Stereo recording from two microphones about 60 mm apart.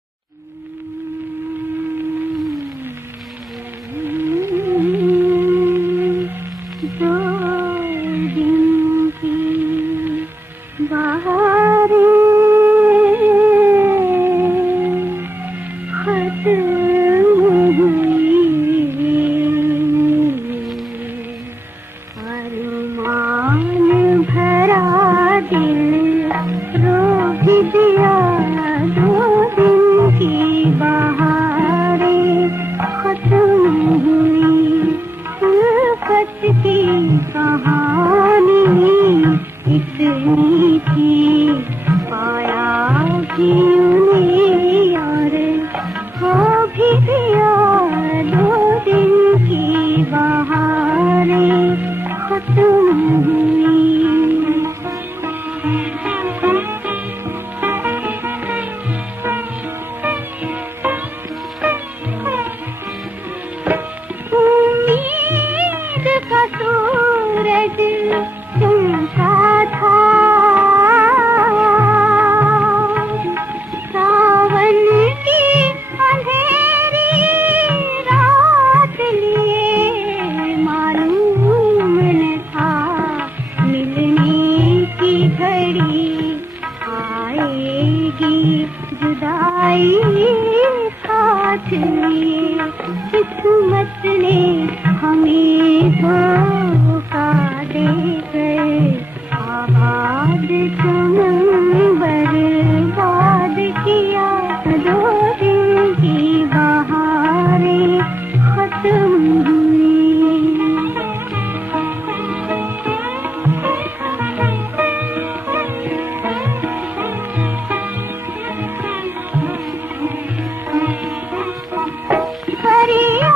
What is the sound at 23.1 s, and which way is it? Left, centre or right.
Music, right.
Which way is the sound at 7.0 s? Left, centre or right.
Right.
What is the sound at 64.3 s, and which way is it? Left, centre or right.
Music, right.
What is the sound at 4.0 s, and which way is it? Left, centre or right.
Theremin, right.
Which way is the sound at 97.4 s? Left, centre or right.
Right.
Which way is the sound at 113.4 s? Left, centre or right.
Right.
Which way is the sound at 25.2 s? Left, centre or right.
Right.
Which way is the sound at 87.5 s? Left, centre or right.
Right.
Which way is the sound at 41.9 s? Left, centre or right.
Right.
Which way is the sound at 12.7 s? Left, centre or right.
Right.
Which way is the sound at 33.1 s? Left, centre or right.
Right.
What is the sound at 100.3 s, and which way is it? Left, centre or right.
Music, right.